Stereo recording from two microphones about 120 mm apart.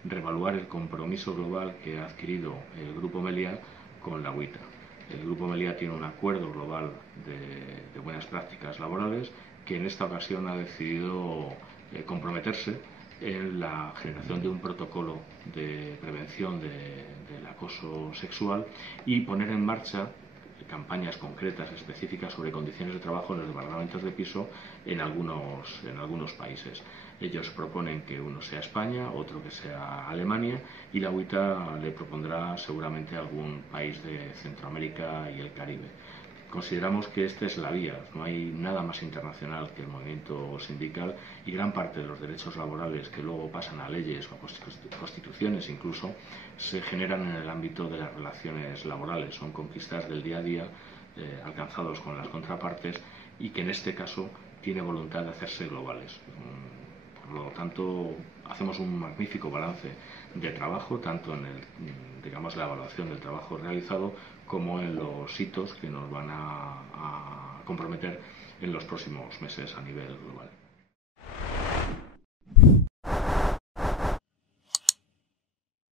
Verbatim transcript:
revaluar el compromiso global que ha adquirido el Grupo Meliá con la UITA. El Grupo Meliá tiene un acuerdo global de, de buenas prácticas laborales que en esta ocasión ha decidido eh, comprometerse en la generación de un protocolo de prevención de, del acoso sexual y poner en marcha campañas concretas específicas sobre condiciones de trabajo en los departamentos de piso en algunos, en algunos países. Ellos proponen que uno sea España, otro que sea Alemania y la UITA le propondrá seguramente algún país de Centroamérica y el Caribe. Consideramos que esta es la vía, no hay nada más internacional que el movimiento sindical y gran parte de los derechos laborales que luego pasan a leyes o a constituciones incluso se generan en el ámbito de las relaciones laborales, son conquistas del día a día eh, alcanzados con las contrapartes y que en este caso tiene voluntad de hacerse globales. Por lo tanto, hacemos un magnífico balance de trabajo, tanto en el, digamos, la evaluación del trabajo realizado como en los hitos que nos van a, a comprometer en los próximos meses a nivel global.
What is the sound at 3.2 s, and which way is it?
Speech, 10° left (ahead or behind).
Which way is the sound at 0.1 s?
10° left (ahead or behind).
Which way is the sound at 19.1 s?
15° left (ahead or behind).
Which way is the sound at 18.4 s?
20° left (ahead or behind).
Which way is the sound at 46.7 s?
20° left (ahead or behind).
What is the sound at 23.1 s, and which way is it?
Speech, 20° left (ahead or behind).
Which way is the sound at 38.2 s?
15° left (ahead or behind).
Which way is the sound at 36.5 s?
20° left (ahead or behind).